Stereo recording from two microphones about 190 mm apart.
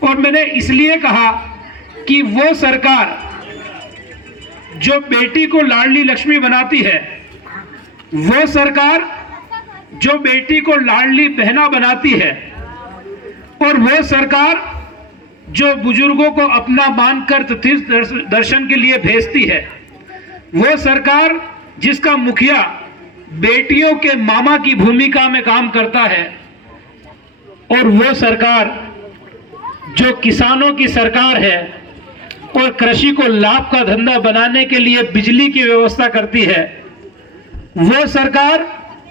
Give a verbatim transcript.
और मैंने इसलिए कहा कि वो सरकार जो बेटी को लाडली लक्ष्मी बनाती है, वो सरकार जो बेटी को लाडली बहना बनाती है, और वो सरकार जो बुजुर्गों को अपना मानकर तीर्थ दर्शन के लिए भेजती है, वो सरकार जिसका मुखिया बेटियों के मामा की भूमिका में काम करता है, और वो सरकार जो किसानों की सरकार है और कृषि को लाभ का धंधा बनाने के लिए बिजली की व्यवस्था करती है, वो सरकार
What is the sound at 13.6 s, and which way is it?
Speech, 65° left (ahead or behind).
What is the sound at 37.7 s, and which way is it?
A man's voice, 60° left (ahead or behind).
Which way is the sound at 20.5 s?
70° left (ahead or behind).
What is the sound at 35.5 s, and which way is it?
A man's voice, 70° left (ahead or behind).